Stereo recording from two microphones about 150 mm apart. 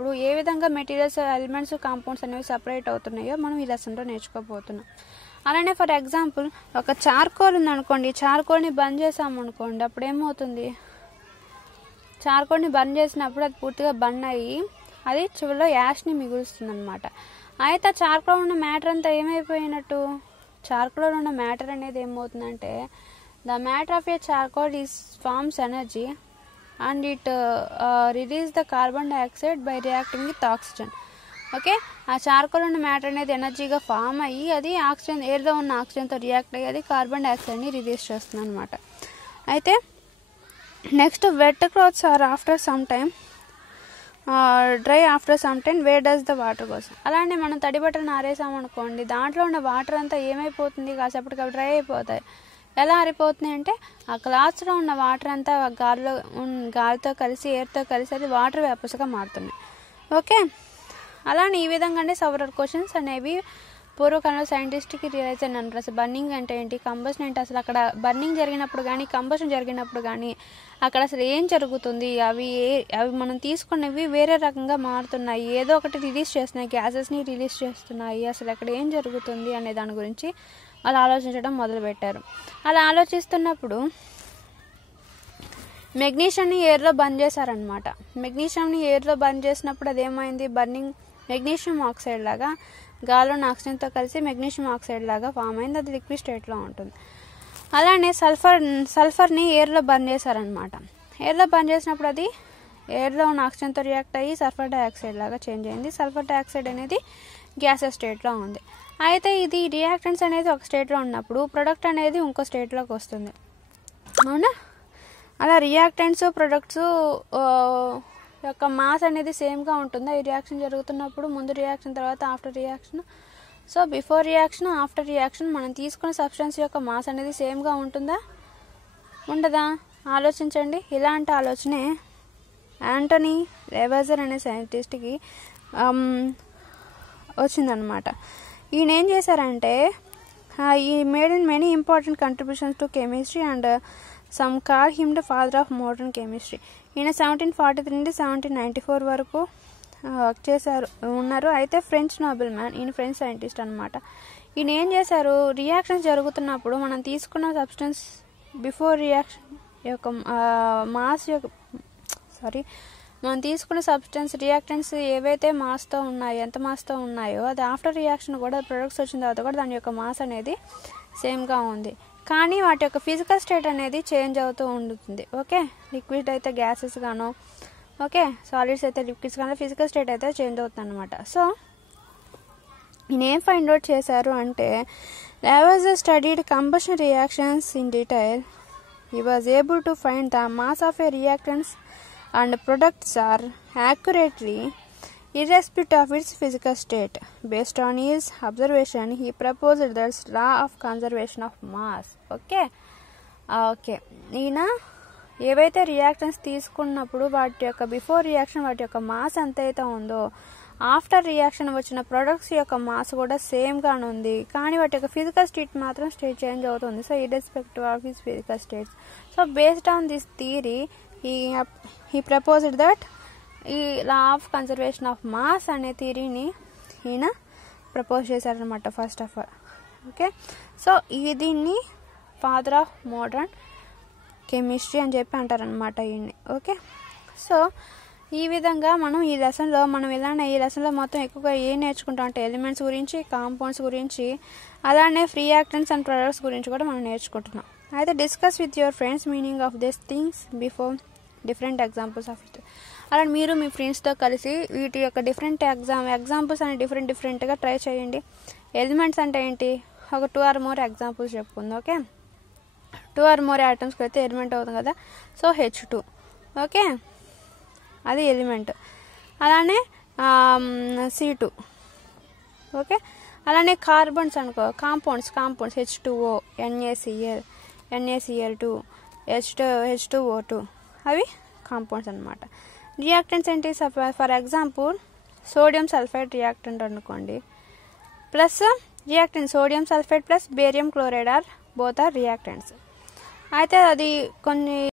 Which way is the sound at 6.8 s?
15° left (ahead or behind).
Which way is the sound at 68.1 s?
5° right (ahead or behind).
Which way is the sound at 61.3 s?
5° left (ahead or behind).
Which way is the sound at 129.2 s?
Centre (ahead or behind).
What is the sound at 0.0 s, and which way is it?
A woman's voice, 5° right (ahead or behind).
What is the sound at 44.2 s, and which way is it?
Speech, 15° left (ahead or behind).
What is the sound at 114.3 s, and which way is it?
A woman's voice, 5° left (ahead or behind).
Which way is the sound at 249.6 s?
10° left (ahead or behind).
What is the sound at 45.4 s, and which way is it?
A woman's voice, 15° left (ahead or behind).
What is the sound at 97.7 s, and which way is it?
A woman's voice, 5° left (ahead or behind).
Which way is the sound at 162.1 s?
15° left (ahead or behind).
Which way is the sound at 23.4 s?
5° right (ahead or behind).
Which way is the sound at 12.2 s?
10° right (ahead or behind).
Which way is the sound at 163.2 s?
Centre (ahead or behind).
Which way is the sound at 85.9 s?
5° left (ahead or behind).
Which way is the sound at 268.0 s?
15° left (ahead or behind).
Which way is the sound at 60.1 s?
15° left (ahead or behind).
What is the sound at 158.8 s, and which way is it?
Speech, 5° left (ahead or behind).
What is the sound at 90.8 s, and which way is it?
A woman's voice, 5° left (ahead or behind).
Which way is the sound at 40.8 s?
10° left (ahead or behind).